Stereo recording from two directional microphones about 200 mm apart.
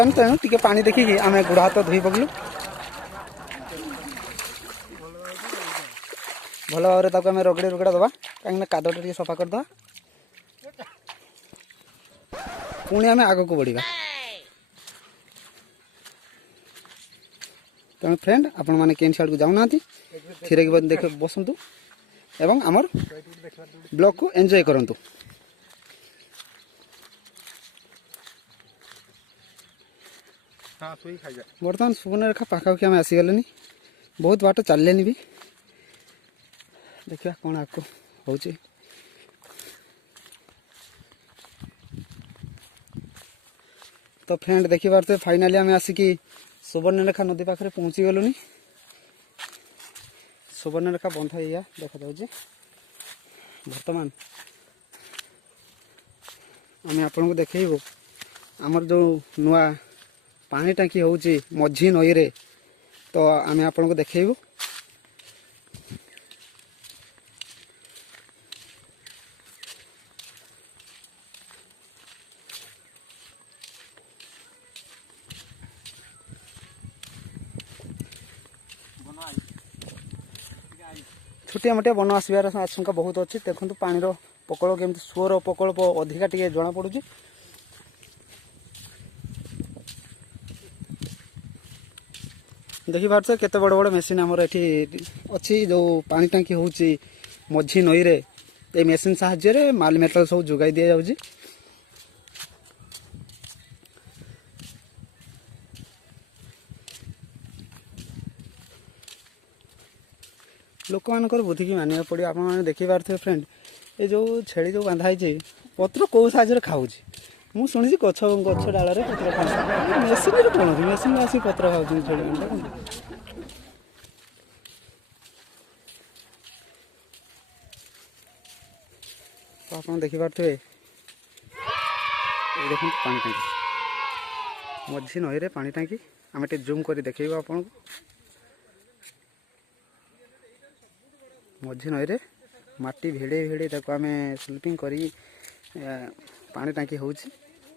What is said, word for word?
तेणु टे पानी देखिकी आम गोड़ हाथ धोई पकलु भल भाव में रगड़ी रुगड़ा दबा कहीं कादटा सफा करदे पुणी आम आग को बढ़ा तेणु फ्रेंड आपण मैंने केन साइड को जाऊना थिरे देख बसतु एवं आमर ब्लॉग को एंजॉय करंतु। बर्तमान सुवर्णरेखा पाखापाखि आम आसीगले बहुत बाट चलले भी देखा कौन आपको हो तो फ्रेंड देखी पारे फाइनाली आम आसिकी सुवर्णरेखा नदी पाखे पहुँची गलुनी सुवर्णरेखा बंधा या देखा जाऊँ बर्तमान आम आपन को देखो आमर जो नुआ पानी टांकी हूँ मझी नई रे तो आम आपन को देखो छोटिया मोटिया बन आसबार आशंका बहुत अच्छी देखो पानी पकड़ केमती सुअर प्रकल्प अधिका टे जना पड़ुची देखी पार्छ केते बड़ बड़ मेसीन आमर एठी अच्छी जो पानी टांकी हूँ मझी नई रे ये मेसीन साहाय्य माल मेटाल सब जोगाई दि जाउची लोक मानकर बुद्धि की मानिया पड़ो आप देखी पारे फ्रेंड ये जो छेली जो बांधाई पत्र कौ साइज खाऊ मु शुणी गछ गछ डाल पत्र खा मेसीन कौन मेसीन आस पत्र खाऊ छेली मैंने तो आप देखी पारे देख पानी टांकी मझी नई रे पानी टांकी आम टे जूम कर देखो आपन मझी नई रे माटी भेड़े भेड़े आम स्लिपिंग करी पानी टांकी हूँ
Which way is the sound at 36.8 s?
50° left (ahead or behind).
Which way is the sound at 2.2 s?
Centre (ahead or behind).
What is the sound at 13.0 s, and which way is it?
Speech, 45° left (ahead or behind).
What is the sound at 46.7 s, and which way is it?
Speech, 40° left (ahead or behind).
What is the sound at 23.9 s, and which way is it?
Speech, 45° left (ahead or behind).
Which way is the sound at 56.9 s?
45° left (ahead or behind).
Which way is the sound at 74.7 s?
Centre (ahead or behind).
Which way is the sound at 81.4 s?
10° left (ahead or behind).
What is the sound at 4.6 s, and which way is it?
Boat, 15° left (ahead or behind).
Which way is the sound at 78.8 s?
10° left (ahead or behind).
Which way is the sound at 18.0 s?
45° left (ahead or behind).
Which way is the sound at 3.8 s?
15° left (ahead or behind).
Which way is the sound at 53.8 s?
40° left (ahead or behind).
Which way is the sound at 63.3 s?
45° left (ahead or behind).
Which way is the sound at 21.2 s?
55° left (ahead or behind).